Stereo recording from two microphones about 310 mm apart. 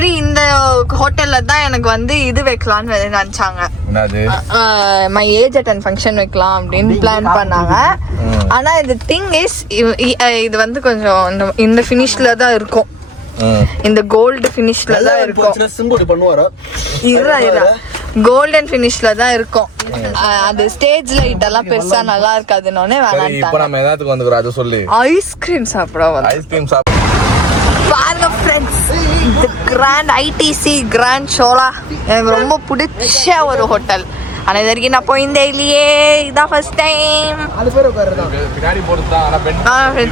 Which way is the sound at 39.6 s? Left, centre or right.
Centre.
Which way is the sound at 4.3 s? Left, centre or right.
Centre.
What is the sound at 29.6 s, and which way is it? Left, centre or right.
Speech, centre.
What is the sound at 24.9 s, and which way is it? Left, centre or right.
Speech, centre.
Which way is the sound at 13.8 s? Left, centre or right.
Centre.